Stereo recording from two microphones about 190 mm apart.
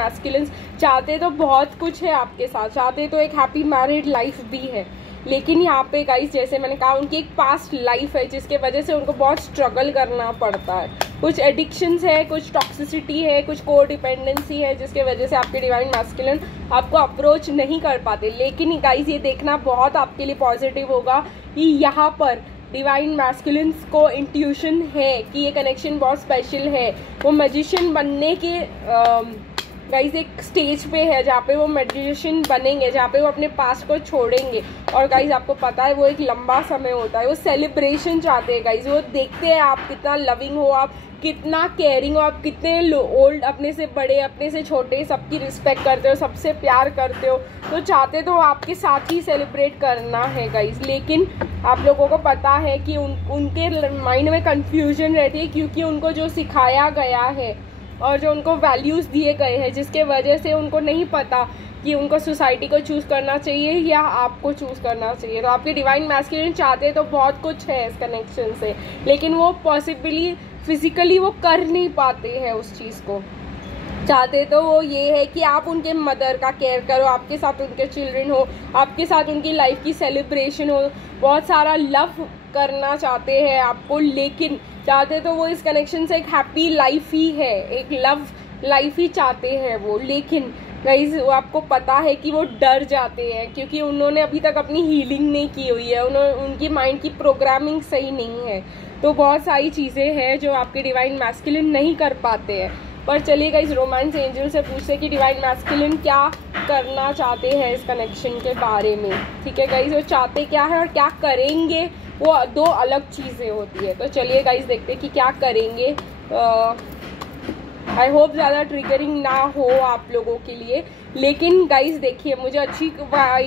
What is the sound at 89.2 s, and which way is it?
A woman's voice, 20° left (ahead or behind).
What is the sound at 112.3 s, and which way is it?
Speech, 25° left (ahead or behind).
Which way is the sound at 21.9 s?
30° left (ahead or behind).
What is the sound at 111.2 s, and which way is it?
A woman's voice, 25° right (ahead or behind).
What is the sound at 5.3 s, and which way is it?
A woman's voice, 20° left (ahead or behind).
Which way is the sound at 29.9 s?
25° left (ahead or behind).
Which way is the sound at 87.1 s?
20° right (ahead or behind).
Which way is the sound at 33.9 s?
25° left (ahead or behind).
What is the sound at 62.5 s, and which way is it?
A woman's voice, 25° right (ahead or behind).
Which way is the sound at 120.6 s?
25° right (ahead or behind).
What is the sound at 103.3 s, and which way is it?
Speech, 20° left (ahead or behind).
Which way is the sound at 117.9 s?
25° left (ahead or behind).